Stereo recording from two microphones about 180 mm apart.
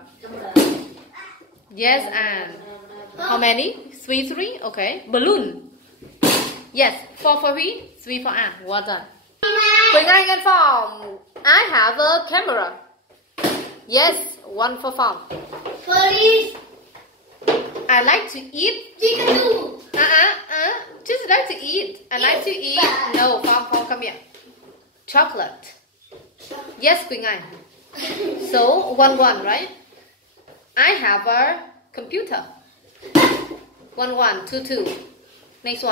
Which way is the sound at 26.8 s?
50° left (ahead or behind).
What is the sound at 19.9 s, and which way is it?
A woman's voice, 45° left (ahead or behind).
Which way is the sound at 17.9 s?
45° left (ahead or behind).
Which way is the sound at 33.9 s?
55° left (ahead or behind).